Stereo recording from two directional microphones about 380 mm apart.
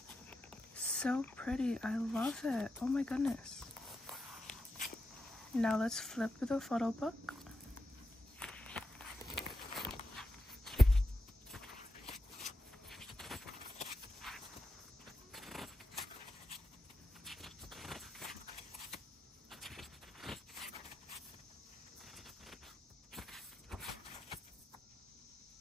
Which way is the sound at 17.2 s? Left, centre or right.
Centre.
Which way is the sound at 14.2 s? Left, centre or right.
Centre.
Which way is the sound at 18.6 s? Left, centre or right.
Centre.